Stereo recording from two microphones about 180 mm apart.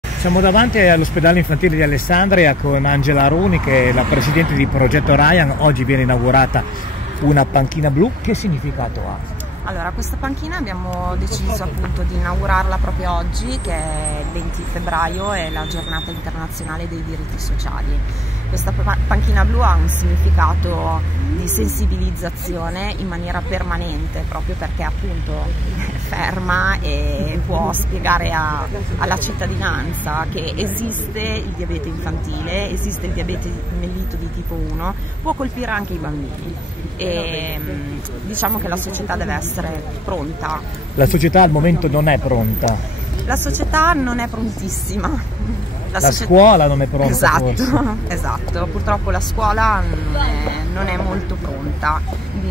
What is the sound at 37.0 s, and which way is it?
Speech, 10° left (ahead or behind).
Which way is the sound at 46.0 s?
50° left (ahead or behind).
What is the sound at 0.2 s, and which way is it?
Speech, 55° left (ahead or behind).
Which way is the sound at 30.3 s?
5° left (ahead or behind).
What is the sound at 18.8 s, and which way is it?
Speech, 10° right (ahead or behind).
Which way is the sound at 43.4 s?
10° left (ahead or behind).